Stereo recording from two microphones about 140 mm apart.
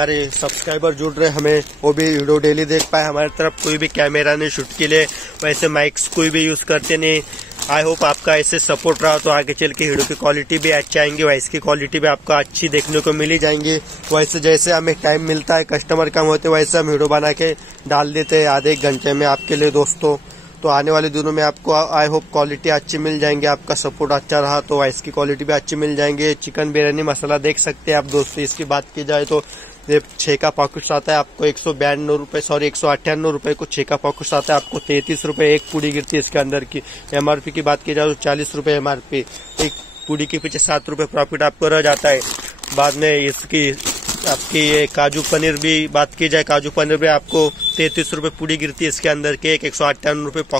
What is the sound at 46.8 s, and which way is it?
Speech, 10° left (ahead or behind).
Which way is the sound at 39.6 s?
10° right (ahead or behind).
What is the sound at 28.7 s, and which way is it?
Speech, 25° left (ahead or behind).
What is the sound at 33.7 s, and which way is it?
Speech, 10° right (ahead or behind).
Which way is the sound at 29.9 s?
15° right (ahead or behind).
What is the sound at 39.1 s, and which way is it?
Speech, centre (ahead or behind).